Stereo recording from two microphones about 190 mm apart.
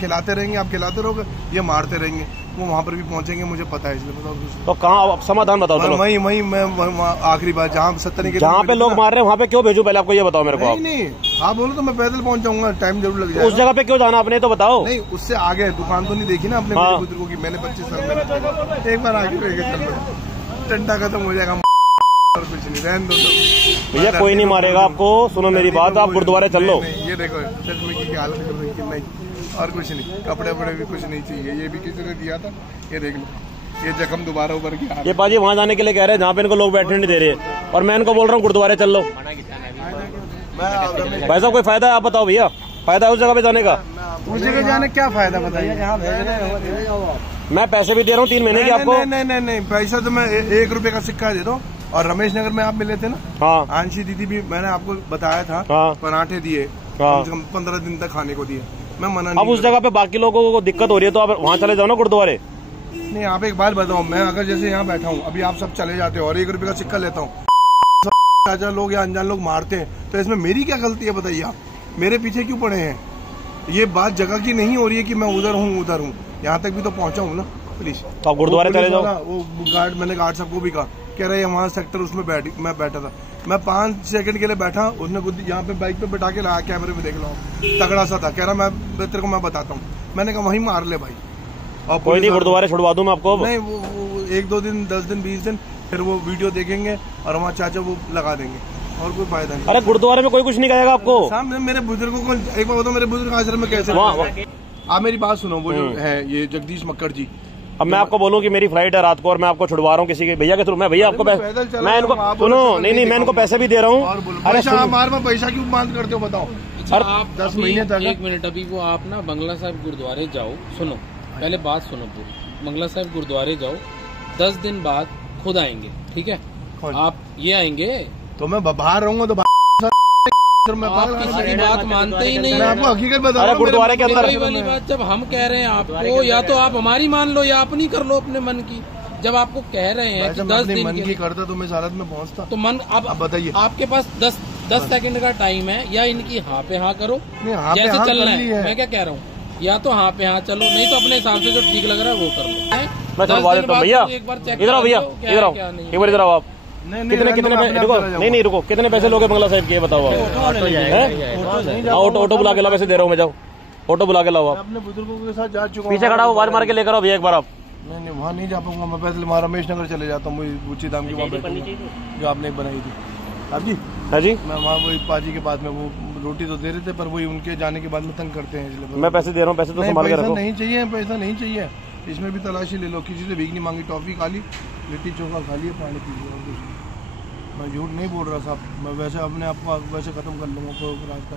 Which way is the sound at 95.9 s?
10° right (ahead or behind).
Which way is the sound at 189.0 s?
25° right (ahead or behind).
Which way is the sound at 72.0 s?
15° right (ahead or behind).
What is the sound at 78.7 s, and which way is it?
A man's voice, 35° right (ahead or behind).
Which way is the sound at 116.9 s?
30° right (ahead or behind).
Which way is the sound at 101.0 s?
10° right (ahead or behind).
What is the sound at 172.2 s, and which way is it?
A man's voice, 20° right (ahead or behind).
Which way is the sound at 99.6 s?
35° right (ahead or behind).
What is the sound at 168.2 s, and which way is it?
A man's voice, 25° right (ahead or behind).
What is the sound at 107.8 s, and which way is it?
A man's voice, 25° right (ahead or behind).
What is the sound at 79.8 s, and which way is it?
Speech, 15° right (ahead or behind).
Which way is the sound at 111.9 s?
5° left (ahead or behind).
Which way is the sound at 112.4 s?
25° right (ahead or behind).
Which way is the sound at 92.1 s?
35° right (ahead or behind).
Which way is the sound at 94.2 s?
15° right (ahead or behind).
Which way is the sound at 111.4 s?
15° left (ahead or behind).